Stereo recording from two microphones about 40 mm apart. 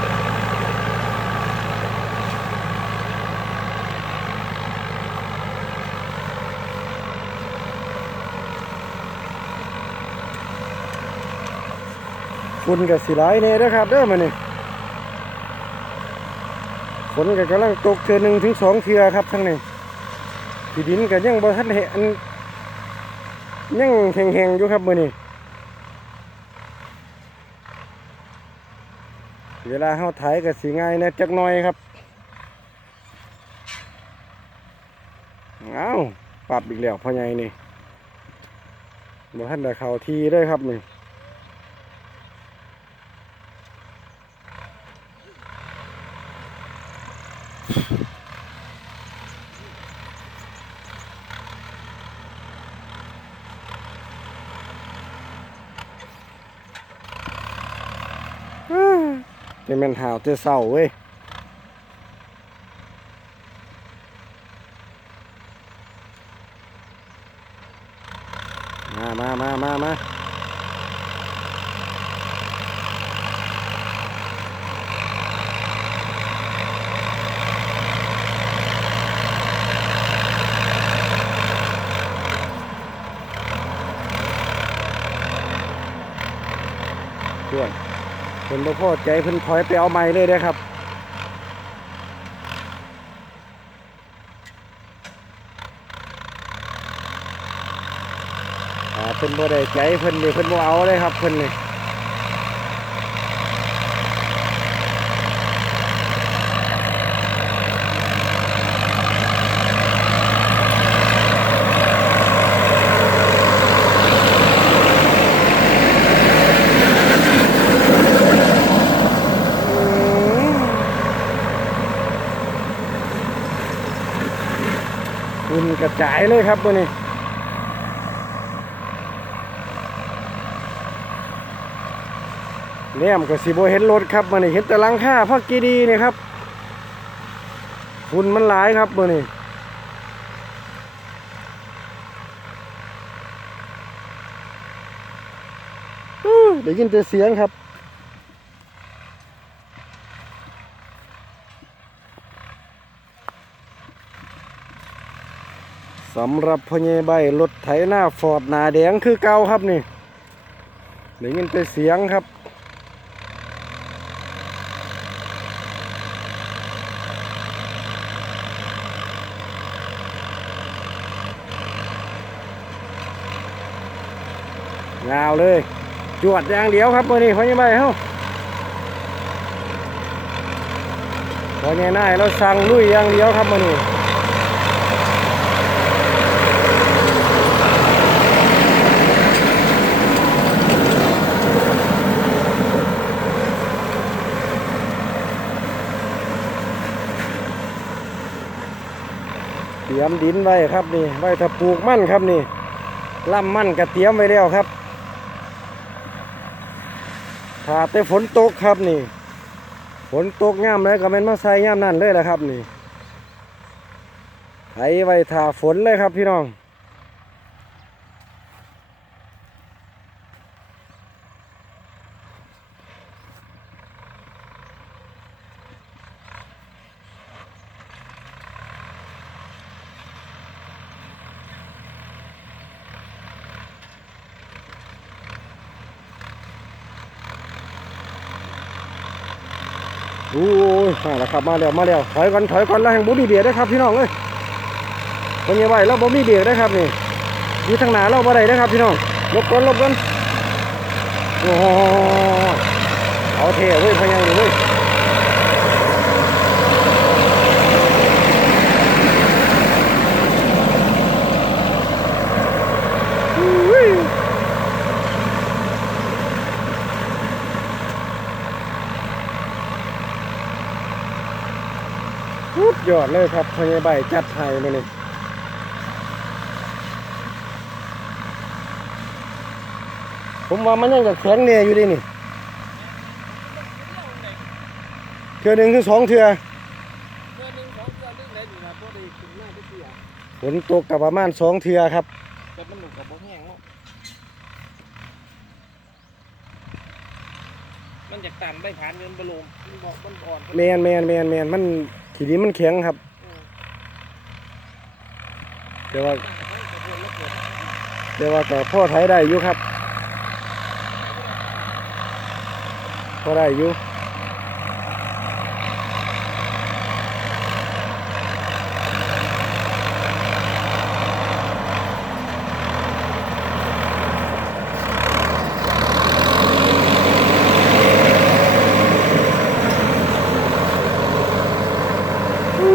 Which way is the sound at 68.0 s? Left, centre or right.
Centre.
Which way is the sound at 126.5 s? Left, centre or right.
Centre.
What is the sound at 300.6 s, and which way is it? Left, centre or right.
Speech, left.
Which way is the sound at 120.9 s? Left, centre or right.
Centre.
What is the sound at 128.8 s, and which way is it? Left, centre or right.
Vehicle, left.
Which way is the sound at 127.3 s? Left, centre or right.
Left.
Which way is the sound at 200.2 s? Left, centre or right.
Left.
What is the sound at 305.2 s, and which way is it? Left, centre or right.
Vehicle, left.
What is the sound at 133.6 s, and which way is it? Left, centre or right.
Speech, left.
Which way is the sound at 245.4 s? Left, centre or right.
Centre.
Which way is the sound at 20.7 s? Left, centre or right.
Left.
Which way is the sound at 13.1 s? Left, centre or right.
Left.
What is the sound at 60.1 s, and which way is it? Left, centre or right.
Speech, centre.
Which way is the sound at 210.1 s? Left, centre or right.
Left.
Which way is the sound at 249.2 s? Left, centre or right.
Right.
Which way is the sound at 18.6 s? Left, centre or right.
Left.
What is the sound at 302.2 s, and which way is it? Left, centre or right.
Speech, left.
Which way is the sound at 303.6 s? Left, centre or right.
Right.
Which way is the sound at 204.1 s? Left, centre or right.
Left.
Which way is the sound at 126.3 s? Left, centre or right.
Left.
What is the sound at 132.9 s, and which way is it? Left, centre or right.
Speech, left.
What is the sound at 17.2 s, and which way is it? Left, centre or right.
Speech, left.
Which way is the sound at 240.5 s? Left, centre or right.
Centre.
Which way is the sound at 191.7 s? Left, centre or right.
Left.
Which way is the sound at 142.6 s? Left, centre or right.
Centre.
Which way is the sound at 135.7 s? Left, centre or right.
Left.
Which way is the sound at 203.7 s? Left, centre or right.
Centre.